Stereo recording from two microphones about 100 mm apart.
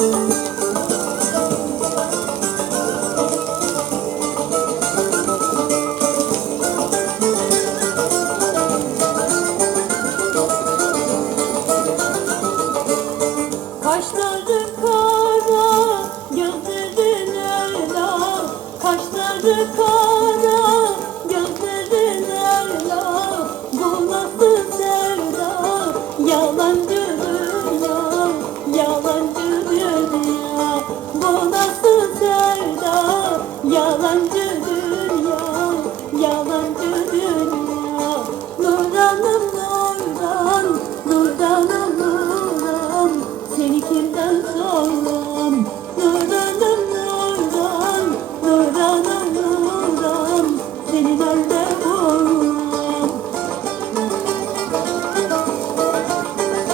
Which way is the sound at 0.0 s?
15° left (ahead or behind).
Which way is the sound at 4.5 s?
15° left (ahead or behind).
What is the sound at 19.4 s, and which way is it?
Music, 15° left (ahead or behind).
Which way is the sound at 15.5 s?
15° left (ahead or behind).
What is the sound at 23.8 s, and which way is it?
Music, 15° left (ahead or behind).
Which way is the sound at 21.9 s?
15° left (ahead or behind).